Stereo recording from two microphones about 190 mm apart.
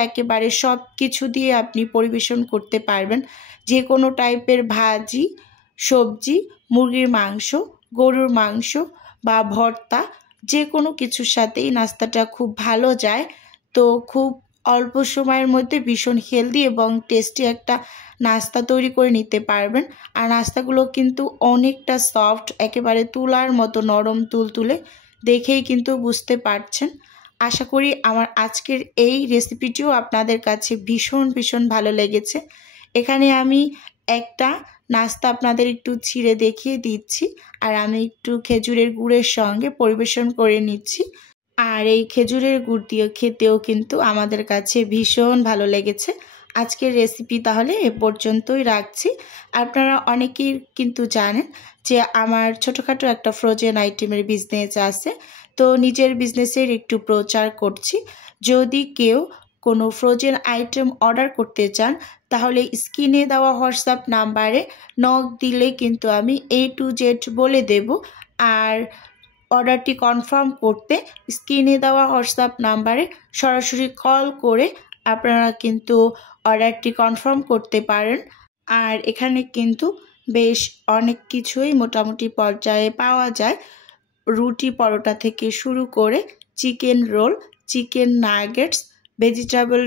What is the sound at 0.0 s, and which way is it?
Speech, 40° left (ahead or behind).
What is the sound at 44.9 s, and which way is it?
Speech, 40° left (ahead or behind).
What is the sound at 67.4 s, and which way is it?
Speech, 40° left (ahead or behind).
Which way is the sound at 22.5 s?
40° left (ahead or behind).